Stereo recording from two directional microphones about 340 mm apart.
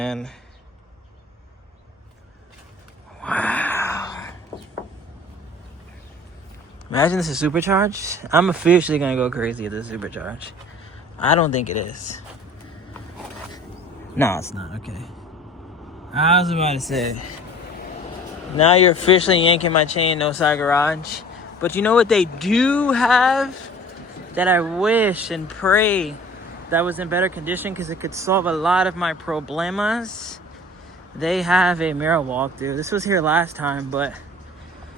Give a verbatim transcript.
And wow. Imagine this is supercharged. I'm officially gonna go crazy at this supercharged. I don't think it is. No, it's not. Okay. I was about to say. Now you're officially yanking my chain, No Side Garage. But you know what they do have that I wish and pray that was in better condition because it could solve a lot of my problemas? They have a mirror walk, dude. This was here last time, but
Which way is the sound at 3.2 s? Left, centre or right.
Centre.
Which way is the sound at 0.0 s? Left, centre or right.
Centre.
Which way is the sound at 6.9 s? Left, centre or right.
Centre.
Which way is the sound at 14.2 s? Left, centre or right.
Centre.